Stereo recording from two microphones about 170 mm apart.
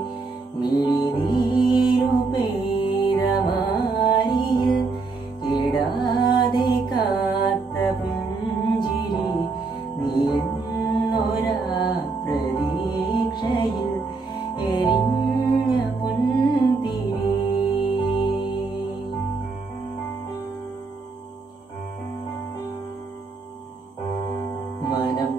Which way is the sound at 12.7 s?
25° left (ahead or behind).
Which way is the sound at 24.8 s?
25° left (ahead or behind).